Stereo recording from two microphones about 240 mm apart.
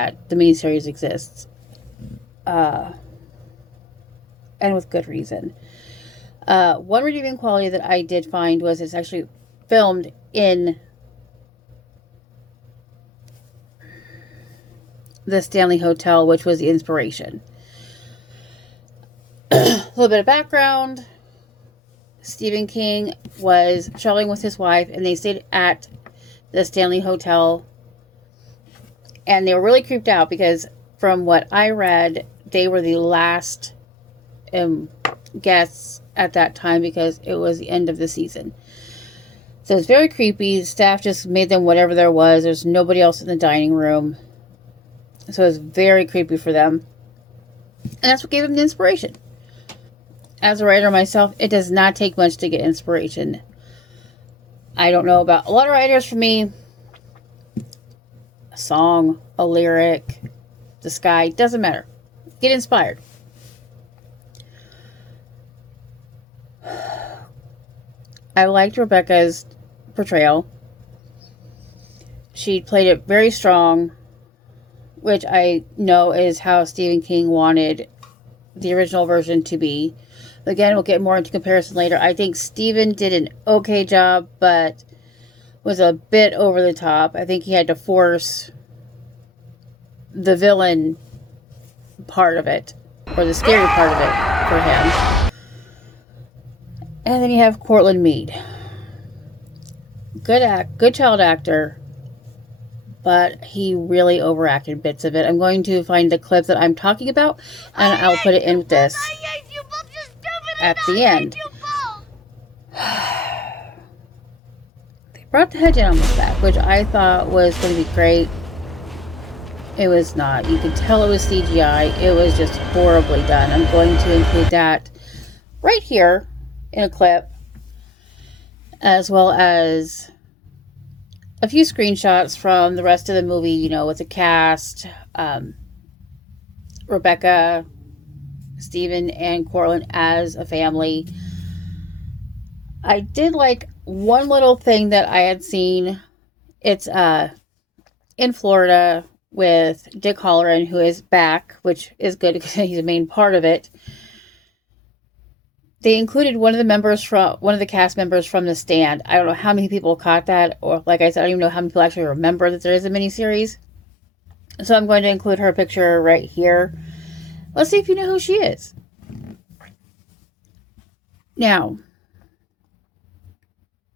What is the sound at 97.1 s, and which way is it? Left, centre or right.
Speech, left.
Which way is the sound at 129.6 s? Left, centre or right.
Centre.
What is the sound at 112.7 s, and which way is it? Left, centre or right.
Gasp, left.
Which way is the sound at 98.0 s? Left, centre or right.
Centre.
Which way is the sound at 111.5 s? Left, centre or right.
Centre.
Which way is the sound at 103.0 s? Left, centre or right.
Centre.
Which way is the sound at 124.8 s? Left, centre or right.
Centre.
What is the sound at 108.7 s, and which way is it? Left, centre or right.
Music, centre.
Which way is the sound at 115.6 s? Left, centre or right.
Centre.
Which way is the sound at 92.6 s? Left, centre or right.
Centre.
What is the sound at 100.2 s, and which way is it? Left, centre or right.
Speech, centre.